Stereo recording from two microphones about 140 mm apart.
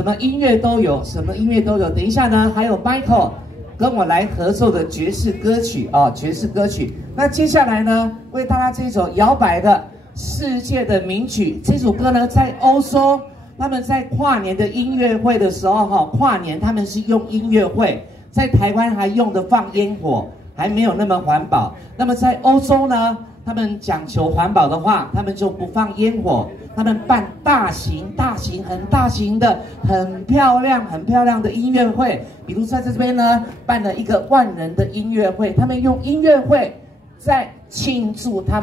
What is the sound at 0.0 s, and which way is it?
Speech, 25° right (ahead or behind).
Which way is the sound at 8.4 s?
25° right (ahead or behind).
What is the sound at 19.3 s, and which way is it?
Speech, 20° right (ahead or behind).